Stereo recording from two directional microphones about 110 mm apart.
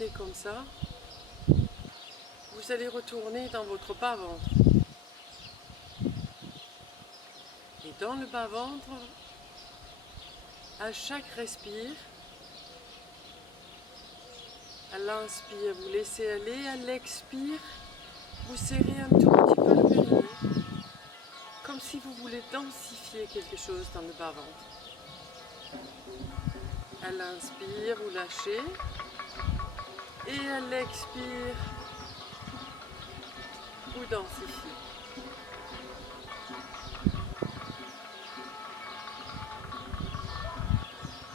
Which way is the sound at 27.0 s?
5° right (ahead or behind).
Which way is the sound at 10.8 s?
5° right (ahead or behind).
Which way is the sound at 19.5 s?
80° left.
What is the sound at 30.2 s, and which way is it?
Speech, 5° right (ahead or behind).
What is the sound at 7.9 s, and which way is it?
Speech, 5° right (ahead or behind).